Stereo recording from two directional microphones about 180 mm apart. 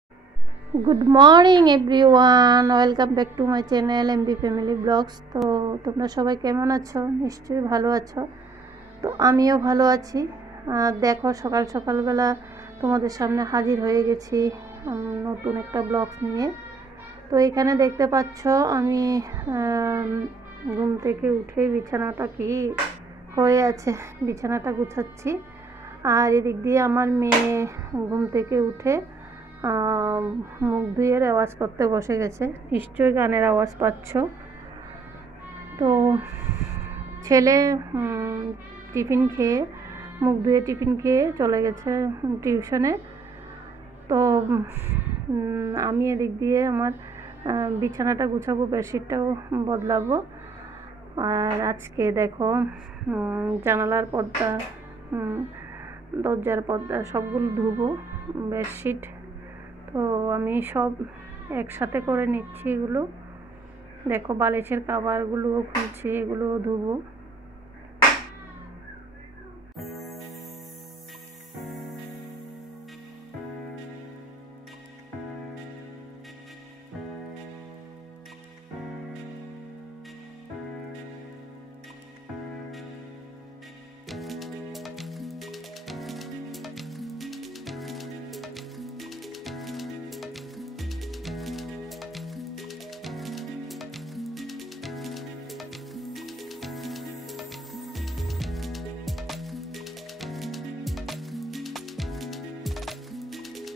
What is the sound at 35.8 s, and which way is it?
Speech, 15° right (ahead or behind).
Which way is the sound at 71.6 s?
Centre (ahead or behind).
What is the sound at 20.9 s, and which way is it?
Speech, 15° right (ahead or behind).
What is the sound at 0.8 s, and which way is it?
Speech, 25° right (ahead or behind).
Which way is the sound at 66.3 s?
20° right (ahead or behind).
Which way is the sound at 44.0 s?
20° right (ahead or behind).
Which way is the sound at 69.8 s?
Centre (ahead or behind).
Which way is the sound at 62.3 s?
10° right (ahead or behind).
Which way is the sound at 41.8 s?
15° right (ahead or behind).